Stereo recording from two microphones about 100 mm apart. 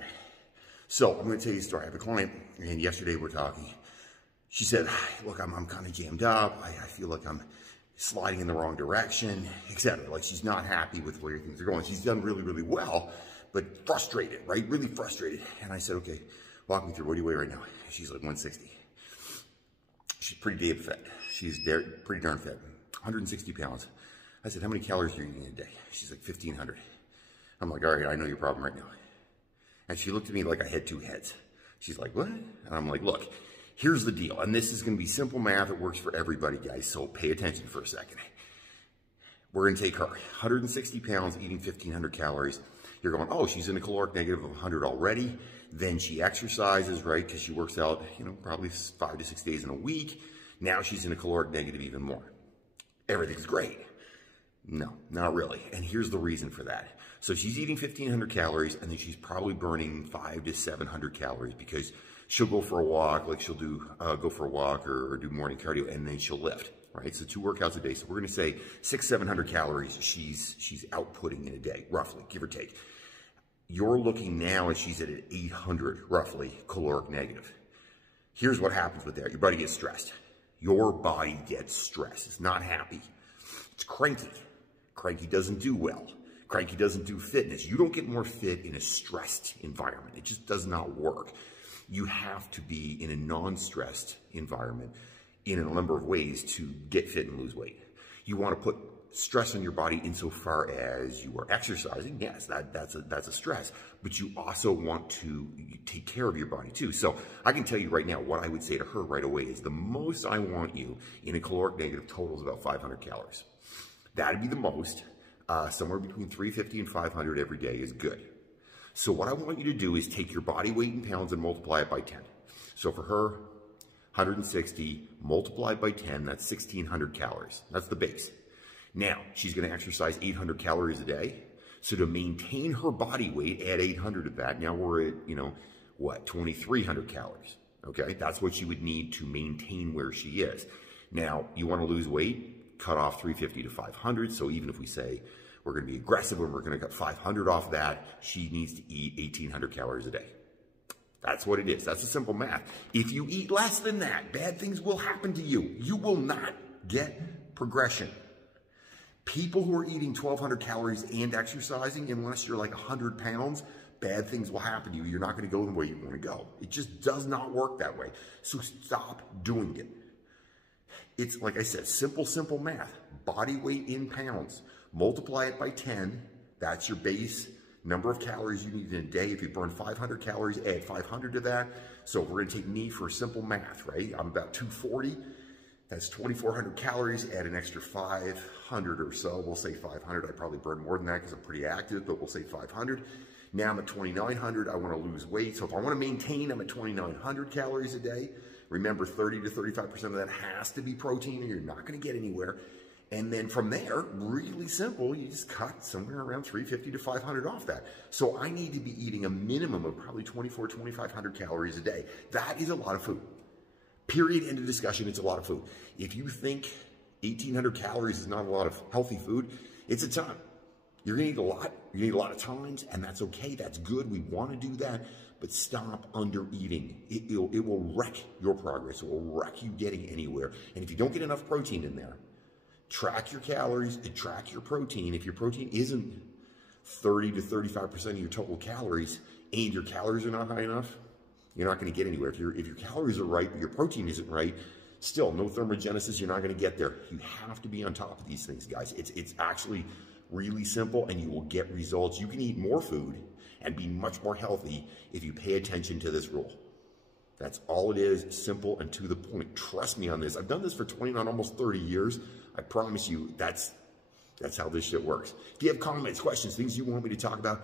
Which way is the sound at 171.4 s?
20° left (ahead or behind).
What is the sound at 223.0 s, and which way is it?
Speech, 25° left (ahead or behind).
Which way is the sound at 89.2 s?
25° left (ahead or behind).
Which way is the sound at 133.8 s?
25° left (ahead or behind).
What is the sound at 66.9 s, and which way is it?
A man's voice, 20° left (ahead or behind).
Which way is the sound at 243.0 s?
35° left (ahead or behind).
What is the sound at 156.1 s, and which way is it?
A man's voice, 20° left (ahead or behind).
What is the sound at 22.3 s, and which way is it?
A man's voice, 20° left (ahead or behind).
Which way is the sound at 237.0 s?
20° left (ahead or behind).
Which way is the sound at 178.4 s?
20° left (ahead or behind).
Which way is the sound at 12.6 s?
15° left (ahead or behind).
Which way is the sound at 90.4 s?
25° left (ahead or behind).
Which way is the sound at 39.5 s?
25° left (ahead or behind).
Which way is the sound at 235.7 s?
30° left (ahead or behind).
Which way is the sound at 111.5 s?
25° left (ahead or behind).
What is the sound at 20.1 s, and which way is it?
Speech, 30° left (ahead or behind).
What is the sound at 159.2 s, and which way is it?
Speech, 25° left (ahead or behind).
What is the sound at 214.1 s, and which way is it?
Speech, 20° left (ahead or behind).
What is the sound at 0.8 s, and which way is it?
A man's voice, 25° left (ahead or behind).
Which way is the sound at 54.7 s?
25° left (ahead or behind).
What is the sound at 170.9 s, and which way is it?
Gasp, 25° left (ahead or behind).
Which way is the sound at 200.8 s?
20° left (ahead or behind).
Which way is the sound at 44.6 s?
20° left (ahead or behind).